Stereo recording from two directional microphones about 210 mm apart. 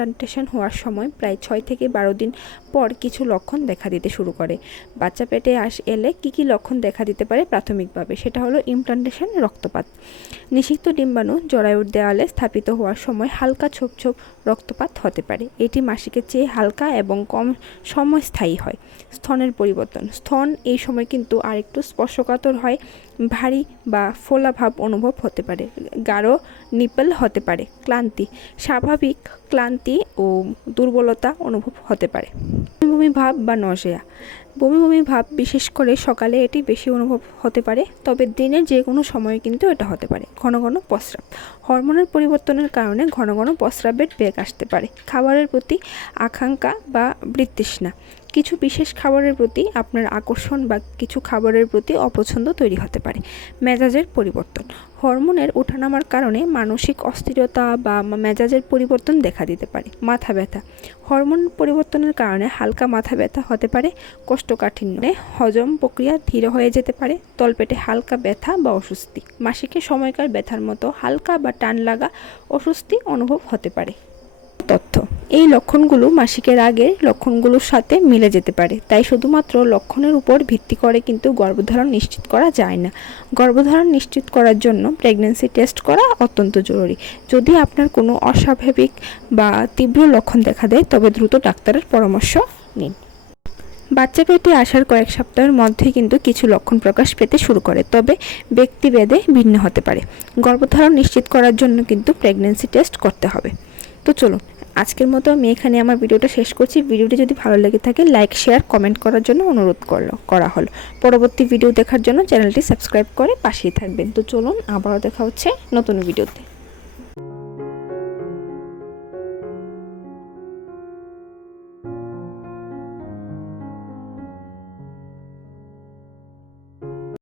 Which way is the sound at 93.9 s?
45° left (ahead or behind).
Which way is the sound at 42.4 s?
40° left (ahead or behind).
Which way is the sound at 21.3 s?
40° left (ahead or behind).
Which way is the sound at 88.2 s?
40° left (ahead or behind).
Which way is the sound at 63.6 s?
45° left (ahead or behind).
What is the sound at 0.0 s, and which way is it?
A woman's voice, 40° left (ahead or behind).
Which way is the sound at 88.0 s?
30° left (ahead or behind).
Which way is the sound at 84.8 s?
40° left (ahead or behind).